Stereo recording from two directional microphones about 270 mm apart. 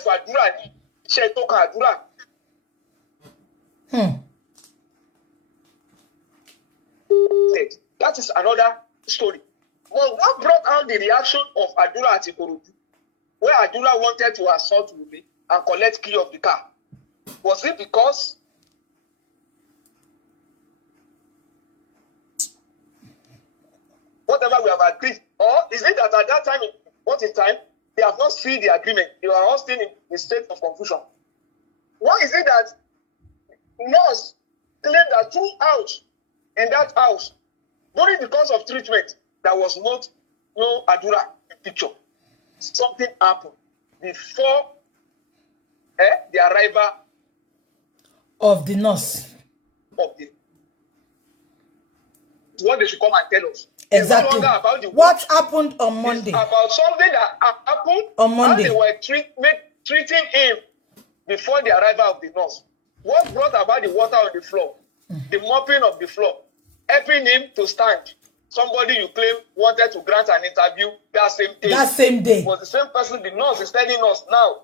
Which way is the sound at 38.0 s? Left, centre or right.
Left.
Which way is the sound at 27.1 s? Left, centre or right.
Left.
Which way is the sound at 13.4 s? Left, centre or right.
Left.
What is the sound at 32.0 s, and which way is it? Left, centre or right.
Speech, left.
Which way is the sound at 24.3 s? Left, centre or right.
Left.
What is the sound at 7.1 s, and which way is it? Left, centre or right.
A man's voice, left.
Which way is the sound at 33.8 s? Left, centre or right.
Left.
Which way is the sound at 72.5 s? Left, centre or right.
Left.